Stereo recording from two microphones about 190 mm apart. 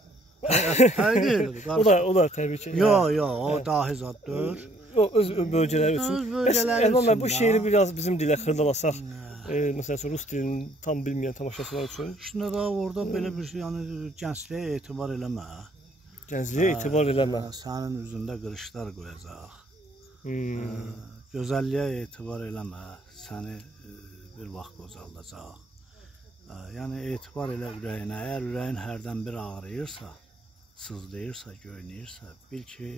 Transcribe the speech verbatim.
Fərqlidir. O da, o da təbii ki. Yox, yox, o dahi zaddır. O öz bölgələri üçün. Öz bölgələri üçün. Elman bəy, bu şeiri biraz bizim dilə xırdalasaq, məsəl üçün rus dilini tam bilməyən tamaşaçılar üçün. Şimdi da orada belə bir şey, yəni gəncliyə etibar eləmə. Gəncliyə etibar eləmə. Sənin üzündə qırışlar qoyacaq. Gözəlliyə etibar eləmə, səni bir vaxt qocaldacaq. Yəni etibar elə ürəyinə. Əgər ürəyin hərdən bir ağrıyırsa, sızlayırsa, göynəyirsə, bil ki,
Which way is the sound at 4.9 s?
30° left (ahead or behind).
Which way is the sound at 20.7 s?
5° right (ahead or behind).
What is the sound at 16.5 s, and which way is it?
Speech, 40° left (ahead or behind).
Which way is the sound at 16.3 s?
40° left (ahead or behind).